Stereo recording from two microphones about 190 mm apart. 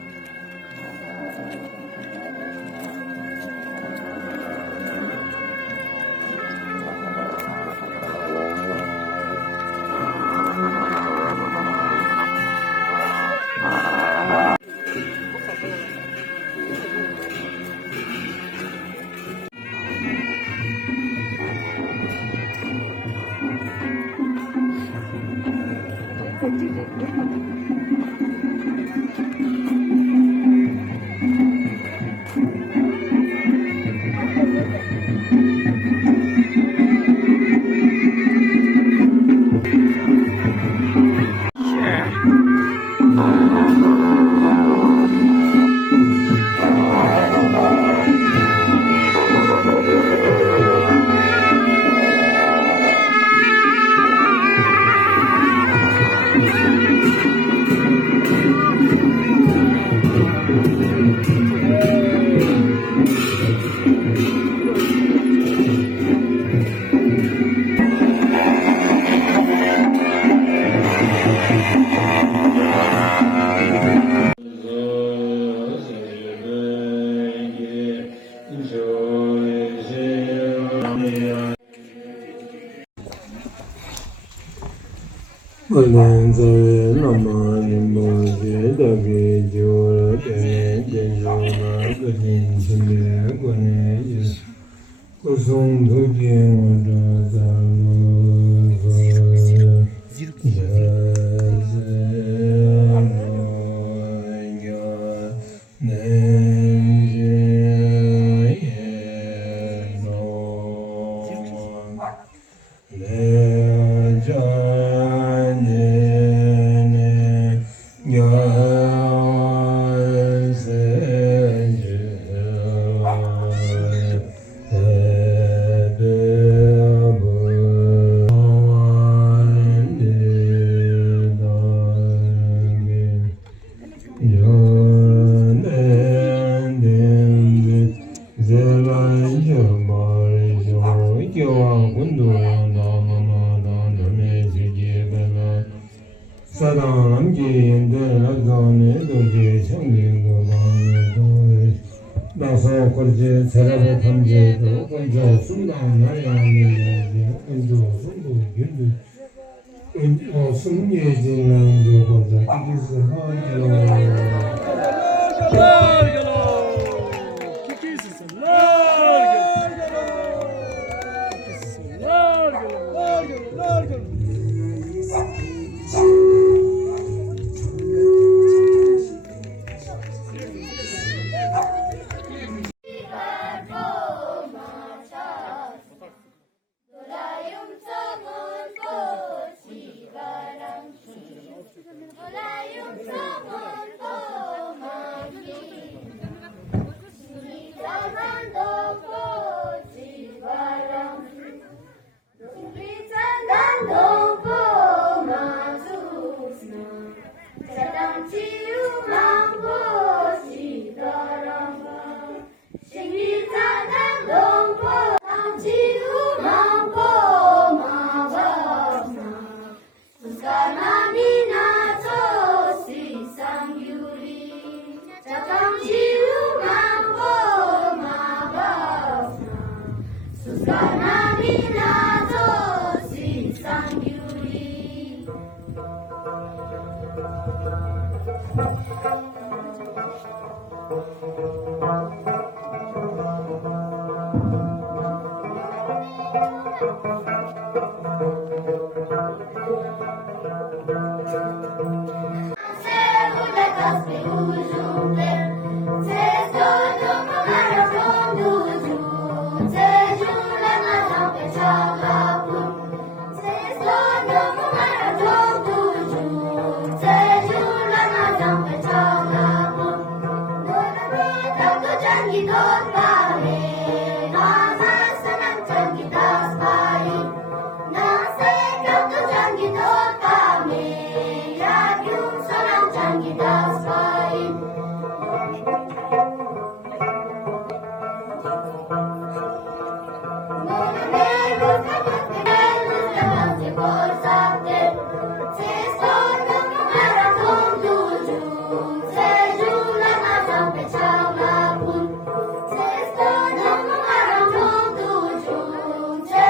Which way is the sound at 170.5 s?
65° right (ahead or behind).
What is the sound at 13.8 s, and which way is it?
Music, 15° right (ahead or behind).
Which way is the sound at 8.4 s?
10° right (ahead or behind).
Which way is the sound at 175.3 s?
60° right (ahead or behind).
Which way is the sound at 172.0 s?
75° right (ahead or behind).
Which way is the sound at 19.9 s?
55° right (ahead or behind).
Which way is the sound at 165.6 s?
75° right (ahead or behind).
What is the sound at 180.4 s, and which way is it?
Music, 55° right (ahead or behind).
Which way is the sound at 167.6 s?
70° right (ahead or behind).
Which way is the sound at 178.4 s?
70° right (ahead or behind).